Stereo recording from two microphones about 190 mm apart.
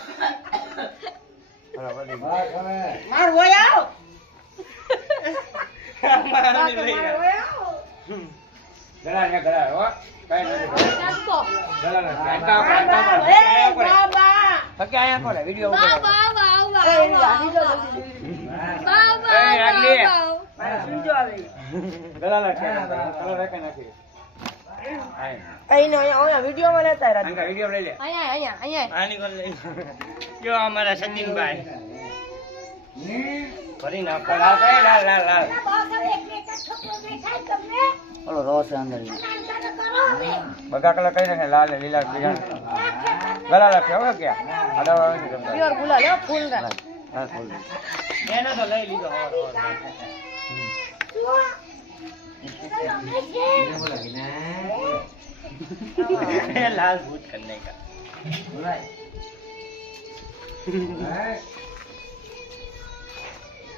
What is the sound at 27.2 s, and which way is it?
Speech, 15° right (ahead or behind).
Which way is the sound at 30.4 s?
Centre (ahead or behind).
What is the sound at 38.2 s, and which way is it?
Speech, 10° right (ahead or behind).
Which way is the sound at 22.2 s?
20° right (ahead or behind).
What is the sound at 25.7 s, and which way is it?
A woman's voice, 40° left (ahead or behind).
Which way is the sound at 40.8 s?
20° left (ahead or behind).